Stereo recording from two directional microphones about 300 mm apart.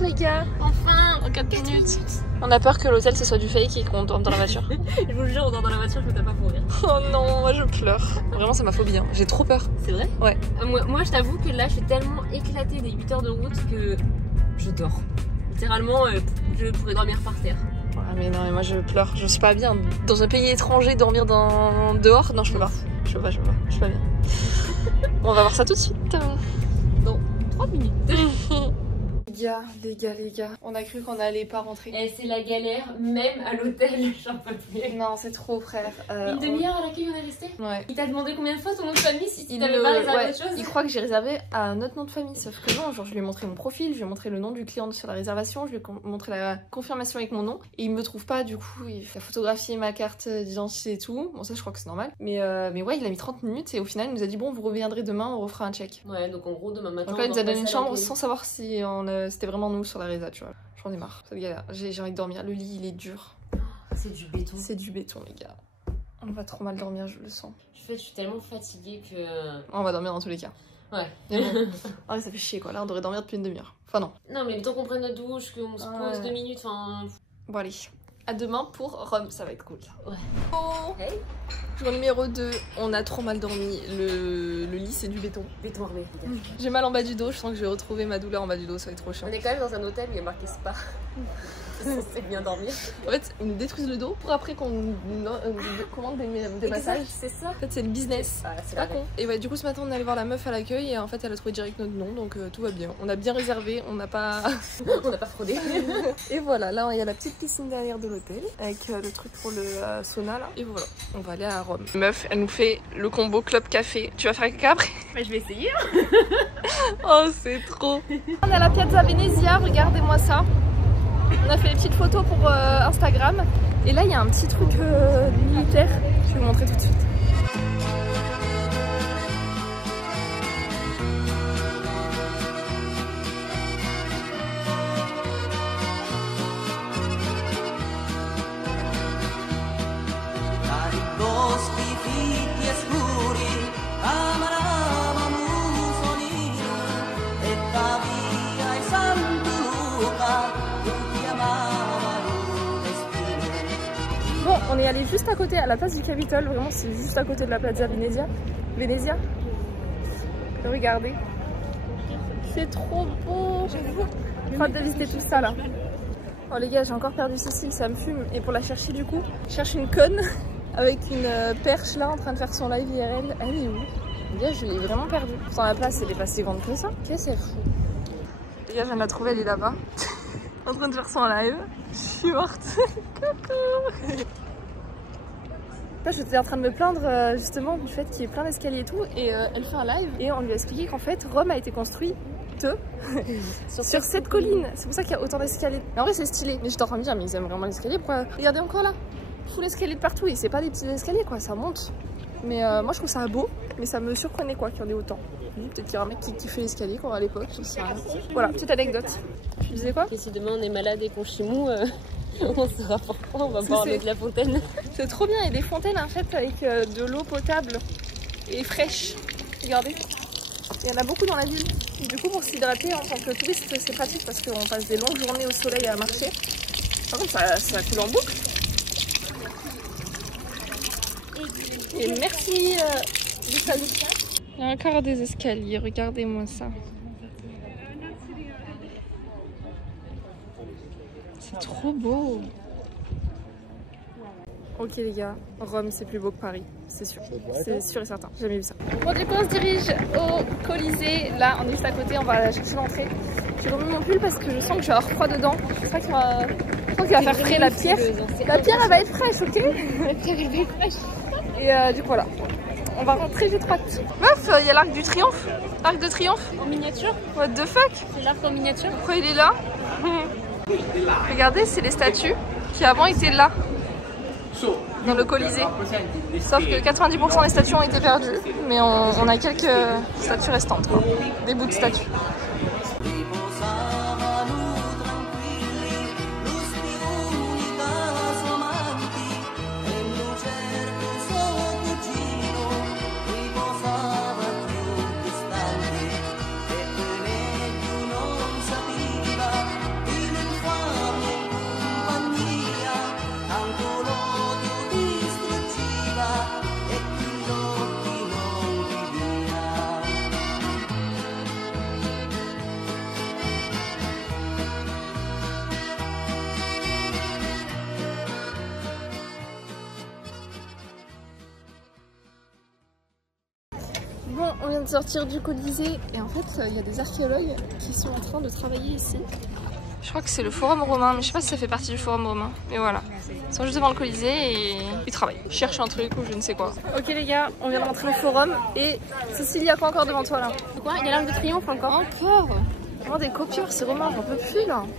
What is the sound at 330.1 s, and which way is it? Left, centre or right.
Speech, centre.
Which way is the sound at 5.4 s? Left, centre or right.
Centre.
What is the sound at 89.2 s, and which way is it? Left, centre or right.
A woman's voice, centre.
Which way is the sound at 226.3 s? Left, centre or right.
Left.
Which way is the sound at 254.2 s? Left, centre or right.
Centre.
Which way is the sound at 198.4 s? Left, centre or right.
Centre.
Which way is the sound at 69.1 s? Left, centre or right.
Centre.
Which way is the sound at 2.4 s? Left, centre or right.
Centre.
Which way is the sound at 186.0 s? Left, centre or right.
Centre.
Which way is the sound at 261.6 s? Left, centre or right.
Centre.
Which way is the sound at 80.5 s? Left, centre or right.
Centre.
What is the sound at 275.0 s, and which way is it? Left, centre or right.
Speech, centre.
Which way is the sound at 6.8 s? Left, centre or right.
Centre.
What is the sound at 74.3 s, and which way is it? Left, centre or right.
Speech, centre.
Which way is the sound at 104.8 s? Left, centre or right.
Centre.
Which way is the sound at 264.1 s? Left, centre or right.
Centre.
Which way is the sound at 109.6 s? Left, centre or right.
Centre.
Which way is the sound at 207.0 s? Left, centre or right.
Centre.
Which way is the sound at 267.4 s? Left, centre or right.
Centre.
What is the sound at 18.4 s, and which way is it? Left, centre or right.
Speech, centre.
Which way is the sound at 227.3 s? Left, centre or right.
Centre.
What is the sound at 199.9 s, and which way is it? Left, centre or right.
Speech, centre.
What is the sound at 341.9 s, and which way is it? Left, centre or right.
Speech, right.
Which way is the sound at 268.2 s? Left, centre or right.
Right.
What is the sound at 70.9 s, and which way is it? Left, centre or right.
Speech, centre.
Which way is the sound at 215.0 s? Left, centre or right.
Centre.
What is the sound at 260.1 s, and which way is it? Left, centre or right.
Speech, left.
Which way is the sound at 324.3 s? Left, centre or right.
Centre.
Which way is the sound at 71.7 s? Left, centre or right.
Centre.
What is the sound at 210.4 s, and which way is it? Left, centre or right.
Speech, centre.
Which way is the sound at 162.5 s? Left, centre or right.
Centre.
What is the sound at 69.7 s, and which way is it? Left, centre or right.
Speech, centre.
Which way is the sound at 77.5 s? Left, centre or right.
Centre.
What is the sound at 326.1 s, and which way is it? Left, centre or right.
Speech, centre.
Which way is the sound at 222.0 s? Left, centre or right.
Left.